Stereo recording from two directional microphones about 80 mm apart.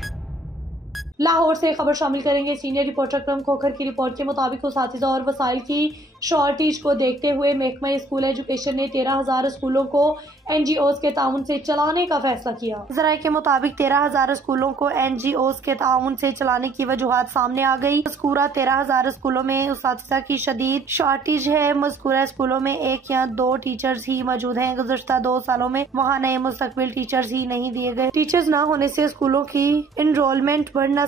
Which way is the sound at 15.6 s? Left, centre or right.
Right.